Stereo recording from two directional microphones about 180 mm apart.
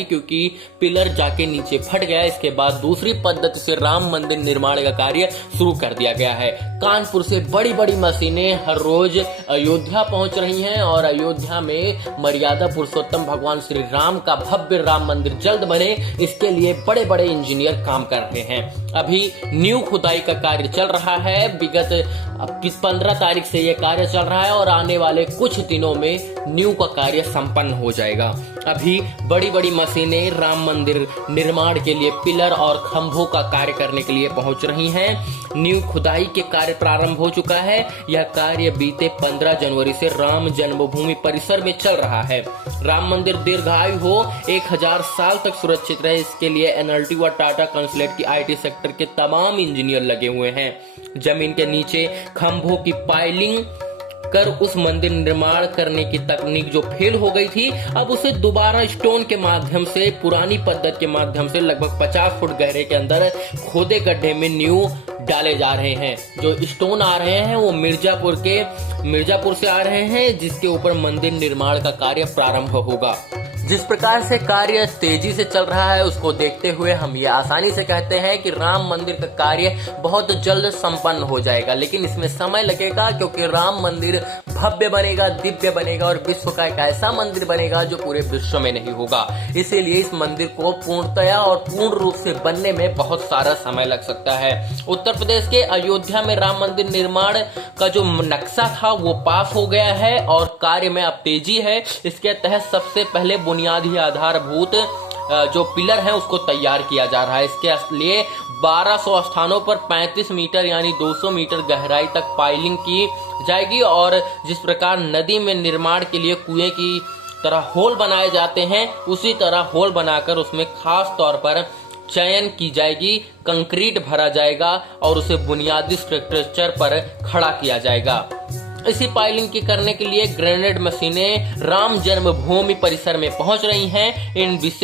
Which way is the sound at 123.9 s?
30° right (ahead or behind).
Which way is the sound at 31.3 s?
35° right (ahead or behind).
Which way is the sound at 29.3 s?
35° right (ahead or behind).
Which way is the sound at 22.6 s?
35° right (ahead or behind).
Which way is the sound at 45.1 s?
50° right (ahead or behind).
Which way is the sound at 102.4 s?
25° right (ahead or behind).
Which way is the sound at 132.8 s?
25° right (ahead or behind).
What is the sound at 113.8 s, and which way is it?
Speech, 30° right (ahead or behind).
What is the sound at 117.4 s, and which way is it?
Speech, 35° right (ahead or behind).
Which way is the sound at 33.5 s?
45° right (ahead or behind).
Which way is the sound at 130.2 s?
25° right (ahead or behind).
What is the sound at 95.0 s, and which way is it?
Speech, 25° right (ahead or behind).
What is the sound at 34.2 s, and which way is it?
Speech, 60° right (ahead or behind).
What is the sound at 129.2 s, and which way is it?
Music, centre (ahead or behind).